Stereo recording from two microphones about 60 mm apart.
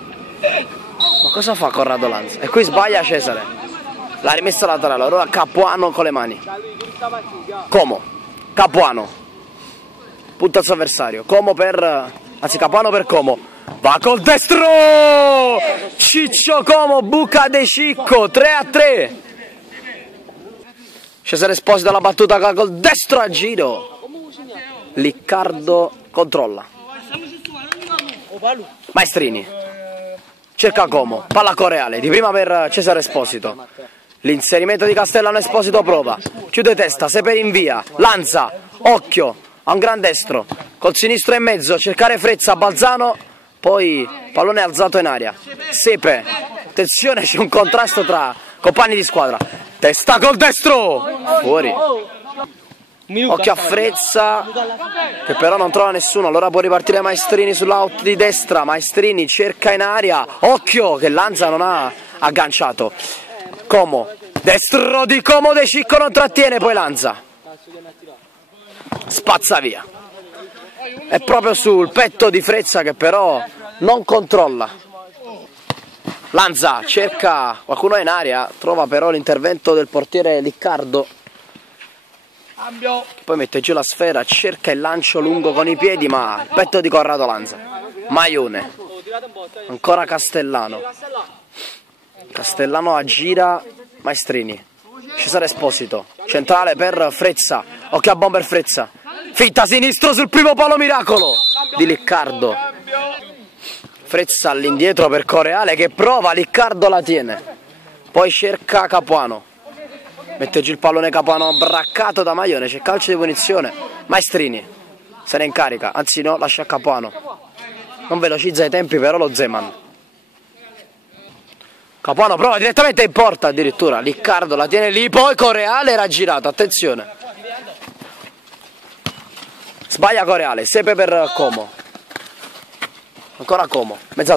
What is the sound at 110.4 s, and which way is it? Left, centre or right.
Speech, left.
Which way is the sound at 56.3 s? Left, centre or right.
Centre.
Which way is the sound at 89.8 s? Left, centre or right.
Left.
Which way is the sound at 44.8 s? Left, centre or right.
Left.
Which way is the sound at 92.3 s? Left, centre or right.
Left.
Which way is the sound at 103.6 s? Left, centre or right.
Left.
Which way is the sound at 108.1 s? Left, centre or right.
Left.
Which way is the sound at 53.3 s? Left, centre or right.
Left.